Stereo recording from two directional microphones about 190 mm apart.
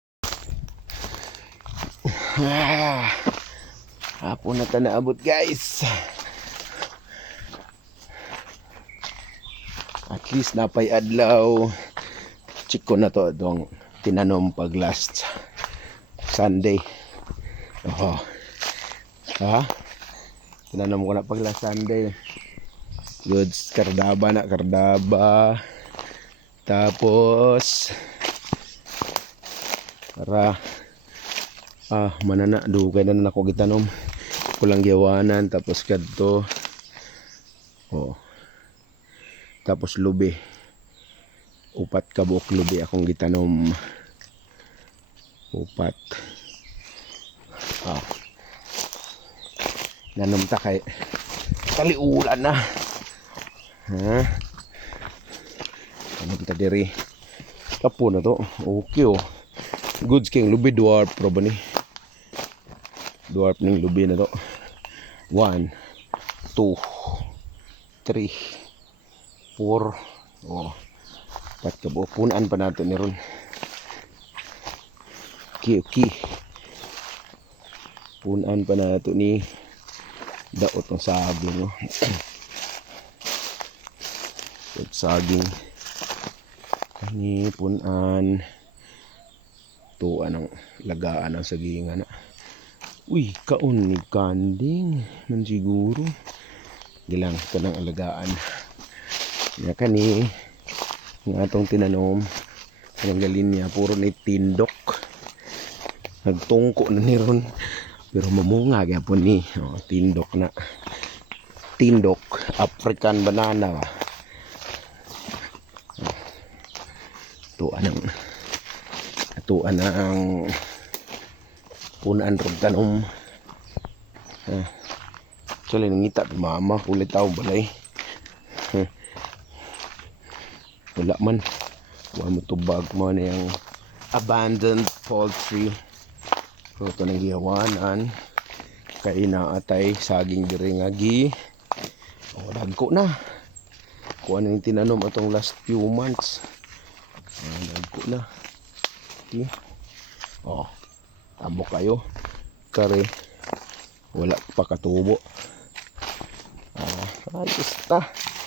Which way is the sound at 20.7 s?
20° right (ahead or behind).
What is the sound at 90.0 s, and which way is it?
Speech, 45° right (ahead or behind).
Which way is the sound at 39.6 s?
30° right (ahead or behind).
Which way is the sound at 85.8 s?
50° left (ahead or behind).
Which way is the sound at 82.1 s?
50° left (ahead or behind).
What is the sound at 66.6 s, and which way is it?
Speech, 25° right (ahead or behind).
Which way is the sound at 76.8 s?
45° left (ahead or behind).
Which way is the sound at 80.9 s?
45° right (ahead or behind).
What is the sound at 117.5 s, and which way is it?
Speech, 25° right (ahead or behind).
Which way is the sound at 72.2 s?
15° right (ahead or behind).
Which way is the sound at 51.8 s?
15° right (ahead or behind).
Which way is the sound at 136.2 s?
35° left (ahead or behind).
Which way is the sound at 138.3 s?
50° left (ahead or behind).